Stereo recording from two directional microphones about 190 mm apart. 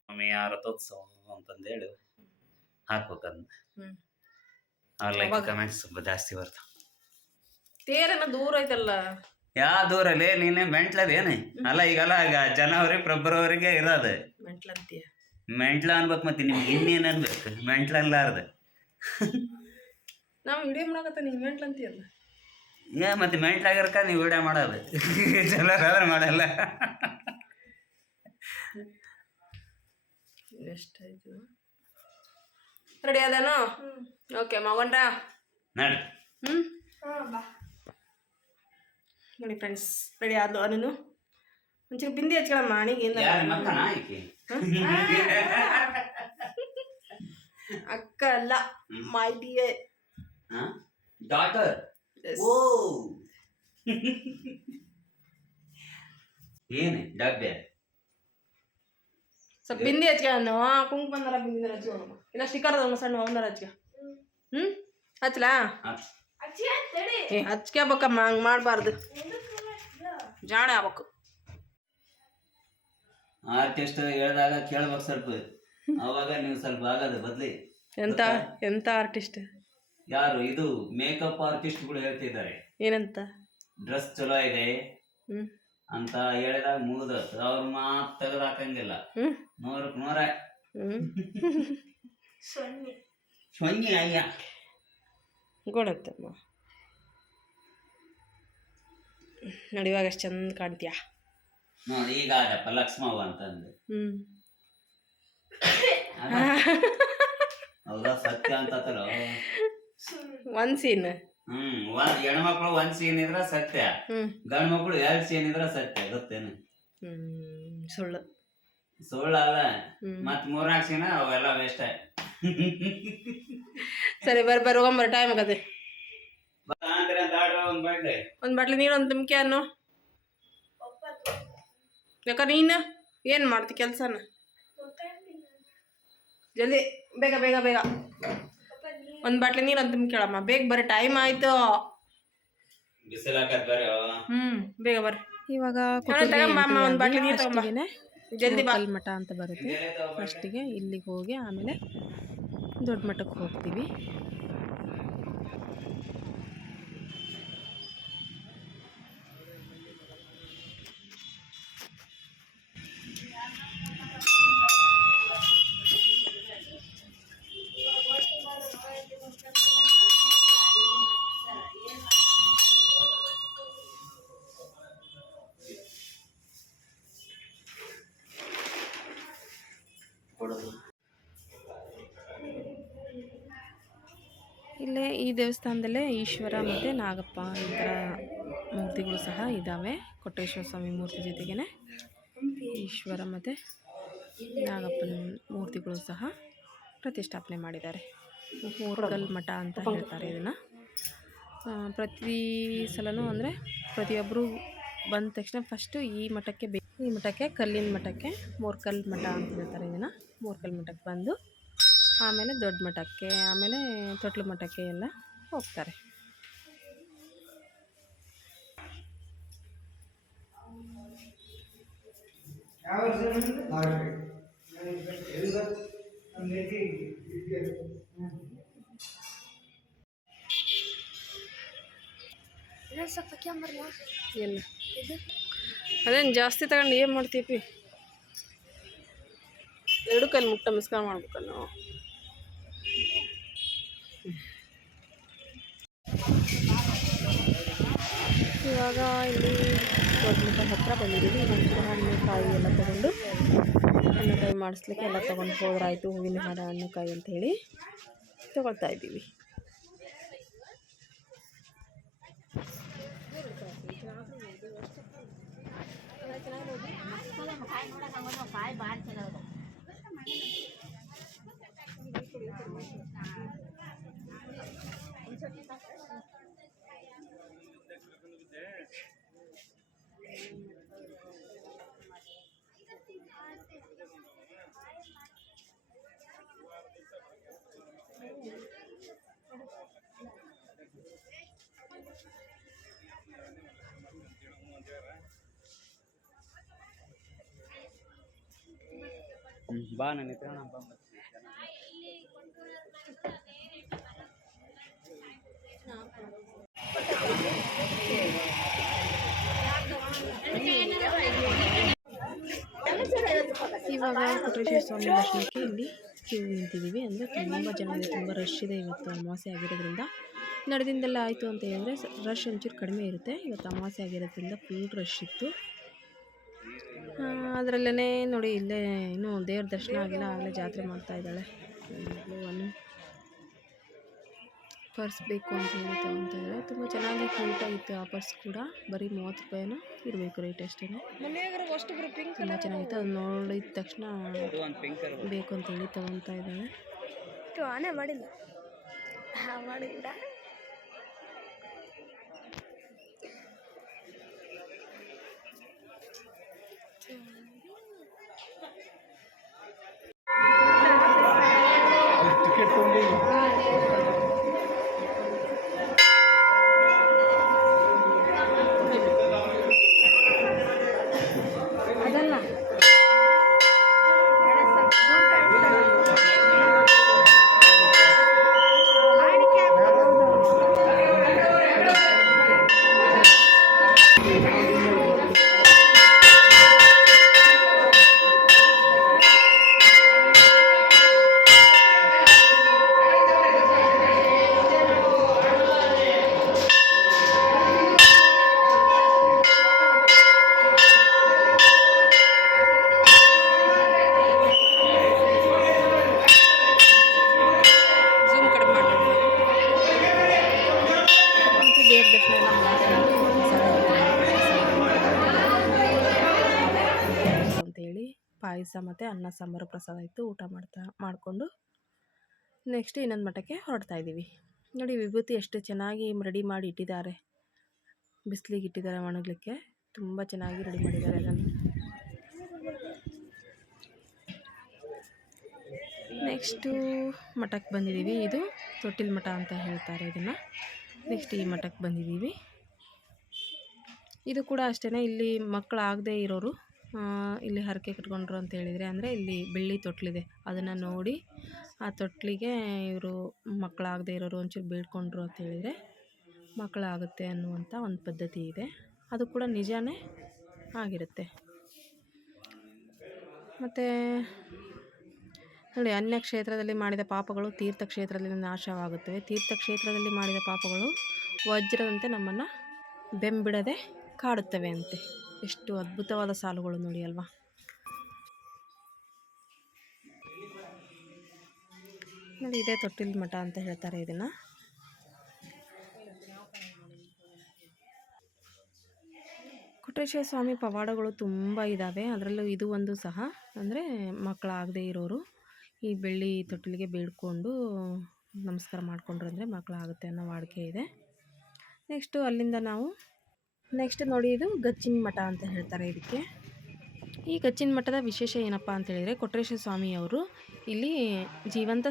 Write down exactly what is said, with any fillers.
Mummy ರಥೋತ್ಸವ ಅಂತಂದೇಳಿ ಹಾಕ್ಬೇಕಂತ ಅವ್ರ ಲೈಕ್ ಕಮೆಂಟ್ಸ್ ಜಾಸ್ತಿ ಬರ್ತಾವ. ತೇರನ ದೂರ ಐತಲ್ಲ, ಯಾ ದೂರಲ್ಲಿ ನೀನೆ ಮೆಂಟ್ಲದ ಏನೇ ಅಲ್ಲ. ಈಗಲ್ಲ ಈಗ ಜನವರಿ ಫೆಬ್ರವರಿಗೆ ಇರೋದು ಮೆಂಟ್ಲಂತೀಯ. ಮೆಂಟ್ಲ ಅನ್ಬೇಕು, ಮತ್ತೆ ನಿಮ್ಗೆ ಇನ್ನೇನು ಅನ್ಬೇಕು? ಮೆಂಟ್ಲ ಅನ್ಲಾರ್ದು ನಾವು ವಿಡಿಯೋ ಮಾಡಕತ್ತ ನೀವು ಮೆಂಟ್ಲ ಅಂತೀಯಲ್ಲ. ಏ ಮತ್ತೆ ಮೆಂಟ್ಲಾಗಿರ್ಕ ನೀವು ವಿಡಿಯೋ ಮಾಡೋದು ಚಲೋರಾದ್ರೆ ಮಾಡಲ್ಲ. ಎಷ್ಟಾಯ್ತು? ರೆಡಿ ಅದೇನು? ಓಕೆ ಮಗೊಂಡ್ರ ನೋಡಿ. ಹ್ಞೂ ನೋಡಿ ಫ್ರೆಂಡ್ಸ್, ರೆಡಿ ಆದ್ಲು. ಅದನ್ನು ಒಂಚೂರು ಬಿಂದಿ ಹಚ್ಕೊಳಮ್ಮ ಅಣಿಗೆ. ಅಕ್ಕ ಅಲ್ಲ, ಮೈ ಡಿಯರ್ ಡಾಟರ್. ಓ ಏನು ಡಬ್ಬೆ ಸ್ವಲ್ಪ ಬಿಂದಿ ಹಚ್ಕೊಳ್ಳ. ಕುಂಕುಮ ಬಂದಾರ ಬಿಂದಿ ಹಚ್ಕೊಳ್ಳಮ್ಮ. ಇಲ್ಲ ಸ್ಟಿಕ್ಕರ್ ಅದ ಸಣ್ಣ ಒಂದಾರ ಹಚ್ಕ. ಹ್ಞೂ ಹಚ್ಲಾ? ಏ ಹಚ್ಕೋಬೇಕಮ್ಮ, ಹಂಗೆ ಮಾಡಬಾರ್ದು, ಜಾಣೆ ಆಗ್ಬೇಕು. ಆರ್ಟಿಸ್ಟ್ ಹೇಳಿದಾಗ ಕೇಳ್ಬೇಕು ಸ್ವಲ್ಪ, ಅವಾಗ ನೀವು ಸ್ವಲ್ಪ ಆಗದು ಬದ್ಲಿ. ಎಂತ ಎಂತ ಆರ್ಟಿಸ್ಟ್? ಯಾರು ಇದು ಮೇಕಪ್ ಆರ್ಟಿಸ್ಟ್ಗಳು ಹೇಳ್ತಿದ್ದಾರೆ. ಏನಂತ? ಡ್ರೆಸ್ ಚಲೋ ಇದೆ ಅಂತ ಹೇಳಿದಾಗ ಮುಗಿದ ಅವ್ರ ಮಾತು ತೆಗೆದು ಹಾಕಂಗಿಲ್ಲ. ನೂರಕ್ಕೆ ನೂರ ಸೊನ್ನೆ ಅಯ್ಯ ಗೊಡತ್ತಮ್ಮ. ನಡಿವಾಗ ಅಷ್ಟು ಚಂದ ಕಾಣ್ತೀಯ ನೋಡಿ. ಈಗ ಆದಪ್ಪ ಲಕ್ಷ್ಮವ್ವ ಅಂತಂದು. ಹ್ಮ್ ಹೌದಾ? ಸತ್ಯ ಅಂತ ಒಂದ್ ಸೀನ್. ಹ್ಮ್ ಹೆಣ್ಮಕ್ಳು ಒಂದ್ ಸೀನ್ ಇದ್ರ ಸತ್ಯ, ಗಂಡ ಮಕ್ಳು ಎರಡ್ ಸೀನ್ ಇದ್ರ ಸತ್ಯ. ಗೊತ್ತೇನು? ಹ್ಮ್ ಸುಳ್ಳು ಸುಳ್ಳು ಅಲ್ಲ. ಮತ್ ಮೂರ್ನಾಲ್ಕು ಸೀನ್ ಅವೆಲ್ಲ ವೇಸ್ಟ್. ಸರಿ ಬರ್ರಿ ಬರ್ರಿ ಹೋಗಂಬರ, ಟೈಮ್ ಆಗತ್ತೆ. ಒಂದ್ ಬಾಟ್ಲಿ ನೀರು, ಒಂದು ತುಮ್ಕೆ ಅನ್ನು ಬೇಕಾ? ನೀನು ಏನ್ ಮಾಡ್ತಿ ಕೆಲ್ಸನ? ಜಲ್ದಿ ಬೇಗ ಬೇಗ ಬೇಗ ಒಂದ್ ಬಾಟ್ಲಿ ನೀರು ಅಂತ ಕೇಳಮ್ಮ. ಬೇಗ ಬರ್ರಿ, ಟೈಮ್ ಆಯ್ತು. ಹ್ಮ್ ಬೇಗ ಬರ್ರಿ. ಇವಾಗ ಒಂದ್ ಬಾಟ್ಲಿ ನೀರು ತಗೊಂಬ ಜಲ್ದಿ. ಬಾ ಮಠ ಅಂತ ಬರುತ್ತೆ ಫಸ್ಟಿಗೆ, ಇಲ್ಲಿಗೆ ಹೋಗಿ ಆಮೇಲೆ ದೊಡ್ಡ ಮಠಕ್ಕೆ ಹೋಗ್ತೀವಿ. ಇಲ್ಲೇ ಈ ದೇವಸ್ಥಾನದಲ್ಲೇ ಈಶ್ವರ ಮತ್ತು ನಾಗಪ್ಪ ಈ ಥರ ಮೂರ್ತಿಗಳು ಸಹ ಇದ್ದಾವೆ. ಕೊಟ್ಟೇಶ್ವರ ಸ್ವಾಮಿ ಮೂರ್ತಿ ಜೊತೆಗೇ ಈಶ್ವರ ಮತ್ತು ನಾಗಪ್ಪನ ಮೂರ್ತಿಗಳು ಸಹ ಪ್ರತಿಷ್ಠಾಪನೆ ಮಾಡಿದ್ದಾರೆ. ಮೂರ್ಗಲ್ ಮಠ ಅಂತ ಹೇಳ್ತಾರೆ ಇದನ್ನು. ಪ್ರತಿ ಸಲನೂ ಅಂದರೆ ಪ್ರತಿಯೊಬ್ಬರು ಬಂದ ತಕ್ಷಣ ಫಸ್ಟು ಈ ಮಠಕ್ಕೆ ಬೇ ಈ ಮಠಕ್ಕೆ ಕಲ್ಲಿನ ಮಠಕ್ಕೆ ಮೂರ್ಕಲ್ ಮಠ ಅಂತ ಹೇಳ್ತಾರೆ ಇದನ್ನು. ಮೂರ್ಕಲ್ ಮಠಕ್ಕೆ ಬಂದು ಆಮೇಲೆ ದೊಡ್ಡ ಮಠಕ್ಕೆ, ಆಮೇಲೆ ತೊಟ್ಲು ಮಠಕ್ಕೆ ಎಲ್ಲ ಹೋಗ್ತಾರೆ. ಎಲ್ಲ ಅದೇನು ಜಾಸ್ತಿ ತಗೊಂಡು ಏನು ಮಾಡ್ತೀವಿ? ಎರಡು ಕೈಲಿ ಮುಟ್ಟ ನಮಸ್ಕಾರ ಮಾಡ್ಬೇಕಲ್ಲ ನಾವು. ಇವಾಗ ಇಲ್ಲಿ ದೊಡ್ಡ ಮಠ ಹತ್ತಿರ ಬಂದಿದ್ದೀವಿ. ಇನ್ನೊಂದು ಹಣ್ಣು ಕಾಯಿ ಎಲ್ಲ ತೊಗೊಂಡು ಹಣ್ಣು ಕಾಯಿ ಮಾಡಿಸ್ಲಿಕ್ಕೆ ಎಲ್ಲ ತೊಗೊಂಡು ಹೋದ್ರಾಯ್ತು. ಹೂವಿನ ಹಾರ ಹಣ್ಣು ಕಾಯಿ ಅಂತ ಹೇಳಿ ತೊಗೊಳ್ತಾ ಇದ್ದೀವಿ. బాగా నిద్ర ಇವಾಗ ಕೊಟ್ರೇಶ್ವರ ಸ್ವಾಮಿ ದರ್ಶನಕ್ಕೆ ಇಲ್ಲಿ ಕ್ಯೂ ನಿಂತಿದ್ದೀವಿ. ಅಂದರೆ ತುಂಬ ಜನ ಇದೆ, ತುಂಬ ರಶ್ ಇದೆ. ಇವತ್ತು ಅಮಾವಾಸ್ಯೆ ಆಗಿರೋದ್ರಿಂದ ನಡೆದಿಂದೆಲ್ಲ ಆಯಿತು ಅಂತ ಹೇಳಿದ್ರೆ ರಶ್ ಒಂಚೂರು ಕಡಿಮೆ ಇರುತ್ತೆ. ಇವತ್ತು ಅಮಾವಾಸ್ಯೆ ಆಗಿರೋದ್ರಿಂದ ಫುಲ್ ರಶ್ ಇತ್ತು. ಅದರಲ್ಲೇ ನೋಡಿ ಇಲ್ಲೇ ಇನ್ನೂ ದೇವ್ರ ದರ್ಶನ ಆಗಿಲ್ಲ, ಆಗಲೇ ಜಾತ್ರೆ ಮಾಡ್ತಾ ಇದ್ದಾಳೆ. ಅವನು ಪರ್ಸ್ ಬೇಕು ಅಂತ ಹೇಳಿ ತಗೊತಾ ಇದ್ದಾರೆ. ತುಂಬ ಚೆನ್ನಾಗಿ ಕ್ಯೂಟಾಗಿತ್ತು ಆ ಪರ್ಸ್ ಕೂಡ. ಬರೀ ಮೂವತ್ತು ರೂಪಾಯಿನೂ ಇರಬೇಕು ರೇಟ್ ಅಷ್ಟೇ. ತುಂಬ ಚೆನ್ನಾಗಿತ್ತು. ಅದು ನೋಡಿದ ತಕ್ಷಣ ಬೇಕು ಅಂತ ಹೇಳಿ ತಗೊತಾ ಇದ್ದಾಳೆ. ಮಾಡಿಲ್ಲ ಮಾಡಿಲ್ಲ ಪಾಯಸ ಮತ್ತು ಅನ್ನ ಸಾಂಬಾರು ಪ್ರಸಾದ ಇತ್ತು. ಊಟ ಮಾಡ್ತಾ ಮಾಡಿಕೊಂಡು ನೆಕ್ಸ್ಟ್ ಇನ್ನೊಂದು ಮಠಕ್ಕೆ ಹೊರಡ್ತಾ ಇದ್ದೀವಿ. ನೋಡಿ ವಿಭೂತಿ ಎಷ್ಟು ಚೆನ್ನಾಗಿ ರೆಡಿ ಮಾಡಿ ಇಟ್ಟಿದ್ದಾರೆ. ಬಿಸಿಲಿಗೆ ಇಟ್ಟಿದ್ದಾರೆ ಒಣಗಲಿಕ್ಕೆ. ತುಂಬ ಚೆನ್ನಾಗಿ ರೆಡಿ ಮಾಡಿದ್ದಾರೆ ಅದನ್ನು. ನೆಕ್ಸ್ಟು ಮಠಕ್ಕೆ ಬಂದಿದ್ದೀವಿ. ಇದು ತೊಟ್ಟಿಲ್ ಮಠ ಅಂತ ಹೇಳ್ತಾರೆ ಇದನ್ನು. ನೆಕ್ಸ್ಟ್ ಈ ಮಠಕ್ಕೆ ಬಂದಿದ್ದೀವಿ. ಇದು ಕೂಡ ಅಷ್ಟೇ. ಇಲ್ಲಿ ಮಕ್ಕಳಾಗದೇ ಇರೋರು ಇಲ್ಲಿ ಹರಕೆ ಕಟ್ಕೊಂಡ್ರು ಅಂತ ಹೇಳಿದರೆ, ಅಂದರೆ ಇಲ್ಲಿ ಬೆಳ್ಳಿ ತೊಟ್ಲಿದೆ ಅದನ್ನು ನೋಡಿ ಆ ತೊಟ್ಲಿಗೆ ಇವರು ಮಕ್ಕಳಾಗದೇ ಇರೋರು ಒಂಚೂರು ಬೇಡ್ಕೊಂಡ್ರು ಅಂತ ಹೇಳಿದರೆ ಮಕ್ಕಳಾಗುತ್ತೆ ಅನ್ನುವಂಥ ಒಂದು ಪದ್ಧತಿ ಇದೆ. ಅದು ಕೂಡ ನಿಜಾನೇ ಆಗಿರುತ್ತೆ. ಮತ್ತು ನೋಡಿ, ಅನ್ಯ ಕ್ಷೇತ್ರದಲ್ಲಿ ಮಾಡಿದ ಪಾಪಗಳು ತೀರ್ಥಕ್ಷೇತ್ರದಲ್ಲಿ ನಾಶವಾಗುತ್ತವೆ. ತೀರ್ಥಕ್ಷೇತ್ರದಲ್ಲಿ ಮಾಡಿದ ಪಾಪಗಳು ವಜ್ರದಂತೆ ನಮ್ಮನ್ನು ಬೆಂಬಿಡದೆ ಕಾಡುತ್ತವೆ ಅಂತೆ. ಎಷ್ಟು ಅದ್ಭುತವಾದ ಸಾಲುಗಳು ನೋಡಿ ಅಲ್ವಾ. ನೋಡಿ ಇದೇ ತೊಟ್ಟಿಲ್ ಮಠ ಅಂತ ಹೇಳ್ತಾರೆ ಇದನ್ನು. ಕೊಟ್ರೇಶ್ವರ ಸ್ವಾಮಿ ಪವಾಡಗಳು ತುಂಬ ಇದ್ದಾವೆ. ಅದರಲ್ಲೂ ಇದು ಒಂದು ಸಹ. ಅಂದರೆ ಮಕ್ಕಳಾಗದೇ ಇರೋರು ಈ ಬೆಳ್ಳಿ ತೊಟ್ಟಿಲಿಗೆ ಬೇಡ್ಕೊಂಡು ನಮಸ್ಕಾರ ಮಾಡಿಕೊಂಡ್ರು ಅಂದರೆ ಮಕ್ಕಳಾಗುತ್ತೆ ಅನ್ನೋ ವಾಡಿಕೆ ಇದೆ. ನೆಕ್ಸ್ಟು ಅಲ್ಲಿಂದ ನಾವು ನೆಕ್ಸ್ಟ್ ನೋಡಿ, ಇದು ಗಚ್ಚಿನ ಮಠ ಅಂತ ಹೇಳ್ತಾರೆ ಇದಕ್ಕೆ. ಈ ಗಚ್ಚಿನ ಮಠದ ವಿಶೇಷ ಏನಪ್ಪ ಅಂತ ಹೇಳಿದರೆ, ಕೊಟ್ರೇಶ್ವರ ಸ್ವಾಮಿಯವರು ಇಲ್ಲಿ ಜೀವಂತ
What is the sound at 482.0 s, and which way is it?
Music, 10° left (ahead or behind).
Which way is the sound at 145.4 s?
5° left (ahead or behind).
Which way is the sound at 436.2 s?
Centre (ahead or behind).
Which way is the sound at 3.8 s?
Centre (ahead or behind).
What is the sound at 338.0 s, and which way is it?
Speech, centre (ahead or behind).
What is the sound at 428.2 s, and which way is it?
Speech, 10° left (ahead or behind).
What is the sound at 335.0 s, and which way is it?
Speech, centre (ahead or behind).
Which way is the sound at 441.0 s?
Centre (ahead or behind).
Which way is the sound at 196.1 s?
5° left (ahead or behind).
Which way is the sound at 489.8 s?
10° left (ahead or behind).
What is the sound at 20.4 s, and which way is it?
Speech, 5° left (ahead or behind).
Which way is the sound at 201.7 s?
5° left (ahead or behind).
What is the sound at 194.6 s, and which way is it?
A woman's voice, 5° left (ahead or behind).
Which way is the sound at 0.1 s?
10° right (ahead or behind).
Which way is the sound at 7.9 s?
10° left (ahead or behind).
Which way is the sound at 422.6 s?
10° left (ahead or behind).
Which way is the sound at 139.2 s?
5° right (ahead or behind).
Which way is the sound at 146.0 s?
10° right (ahead or behind).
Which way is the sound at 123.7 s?
Centre (ahead or behind).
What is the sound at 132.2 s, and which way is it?
Speech, 5° right (ahead or behind).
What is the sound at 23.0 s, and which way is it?
A man's voice, 10° right (ahead or behind).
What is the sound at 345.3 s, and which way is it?
Speech, 5° left (ahead or behind).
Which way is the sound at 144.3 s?
10° right (ahead or behind).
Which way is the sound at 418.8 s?
10° left (ahead or behind).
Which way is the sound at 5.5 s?
20° right (ahead or behind).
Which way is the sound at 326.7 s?
5° left (ahead or behind).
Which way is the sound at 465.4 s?
Centre (ahead or behind).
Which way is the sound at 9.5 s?
15° right (ahead or behind).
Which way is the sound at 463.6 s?
Centre (ahead or behind).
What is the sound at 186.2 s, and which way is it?
A woman's voice, 5° left (ahead or behind).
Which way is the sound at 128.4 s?
Centre (ahead or behind).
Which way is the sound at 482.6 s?
5° left (ahead or behind).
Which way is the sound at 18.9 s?
15° right (ahead or behind).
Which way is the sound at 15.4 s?
10° right (ahead or behind).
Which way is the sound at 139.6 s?
Centre (ahead or behind).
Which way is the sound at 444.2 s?
Centre (ahead or behind).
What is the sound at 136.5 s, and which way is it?
A man's voice, 10° right (ahead or behind).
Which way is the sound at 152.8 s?
5° left (ahead or behind).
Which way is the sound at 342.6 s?
5° right (ahead or behind).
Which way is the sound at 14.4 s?
10° left (ahead or behind).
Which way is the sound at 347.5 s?
10° right (ahead or behind).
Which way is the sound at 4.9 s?
10° right (ahead or behind).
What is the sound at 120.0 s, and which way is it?
Speech, centre (ahead or behind).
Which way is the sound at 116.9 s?
Centre (ahead or behind).